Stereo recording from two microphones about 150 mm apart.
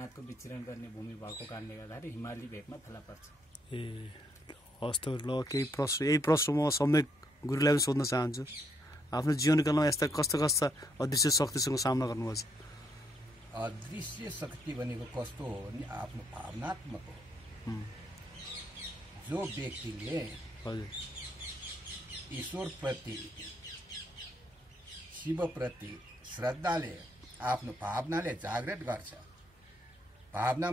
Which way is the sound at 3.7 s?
35° left (ahead or behind).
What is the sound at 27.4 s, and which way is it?
Speech, 10° right (ahead or behind).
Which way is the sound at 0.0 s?
20° left (ahead or behind).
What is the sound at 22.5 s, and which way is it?
Speech, 10° right (ahead or behind).